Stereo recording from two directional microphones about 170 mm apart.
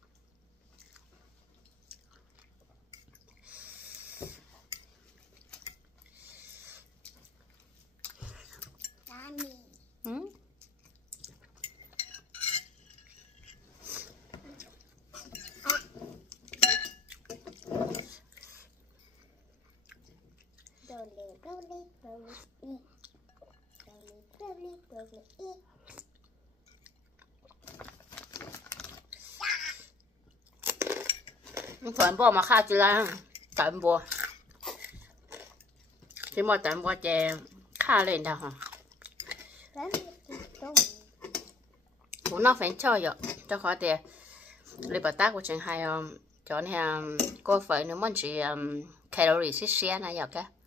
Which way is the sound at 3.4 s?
10° right (ahead or behind).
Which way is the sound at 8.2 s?
5° right (ahead or behind).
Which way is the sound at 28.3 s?
20° left (ahead or behind).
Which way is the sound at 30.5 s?
15° right (ahead or behind).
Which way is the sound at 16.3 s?
5° left (ahead or behind).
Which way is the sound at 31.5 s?
15° right (ahead or behind).